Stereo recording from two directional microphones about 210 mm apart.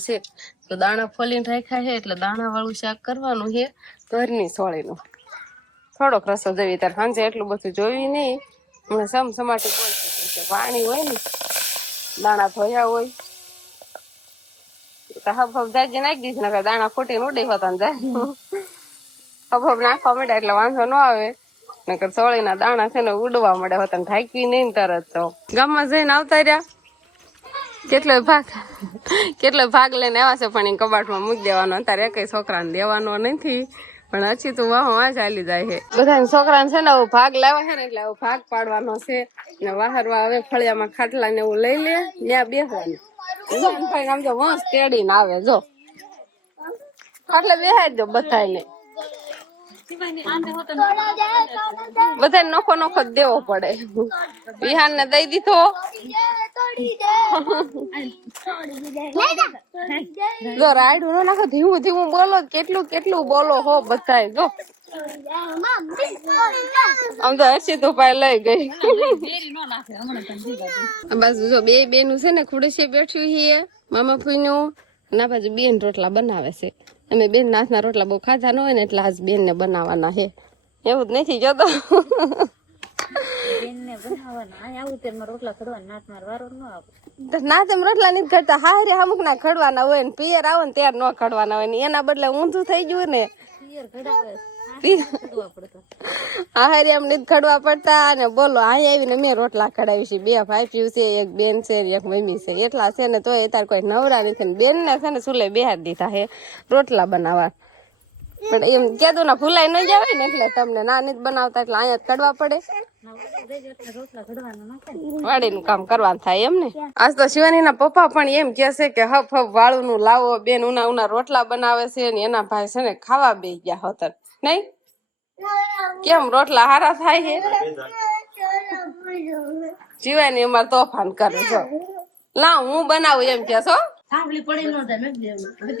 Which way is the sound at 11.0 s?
30° right (ahead or behind).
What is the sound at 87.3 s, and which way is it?
A woman's voice, 15° right (ahead or behind).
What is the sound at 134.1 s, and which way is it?
Speech, 50° left (ahead or behind).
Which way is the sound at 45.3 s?
20° right (ahead or behind).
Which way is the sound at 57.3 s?
10° right (ahead or behind).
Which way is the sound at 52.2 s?
10° right (ahead or behind).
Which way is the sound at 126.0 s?
5° right (ahead or behind).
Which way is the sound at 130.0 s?
10° right (ahead or behind).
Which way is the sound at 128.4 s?
45° right (ahead or behind).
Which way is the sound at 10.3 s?
5° right (ahead or behind).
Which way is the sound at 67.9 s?
5° right (ahead or behind).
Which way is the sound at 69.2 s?
25° left (ahead or behind).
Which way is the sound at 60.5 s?
15° right (ahead or behind).